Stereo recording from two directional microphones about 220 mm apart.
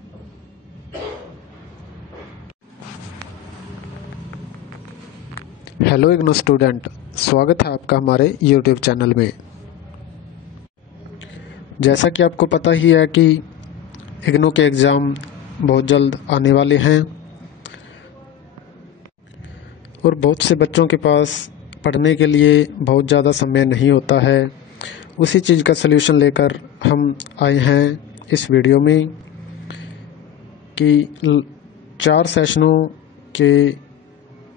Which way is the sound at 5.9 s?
50° left (ahead or behind).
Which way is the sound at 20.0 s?
55° left (ahead or behind).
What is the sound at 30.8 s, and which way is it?
A man's voice, 55° left (ahead or behind).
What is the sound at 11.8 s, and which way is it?
A man's voice, 55° left (ahead or behind).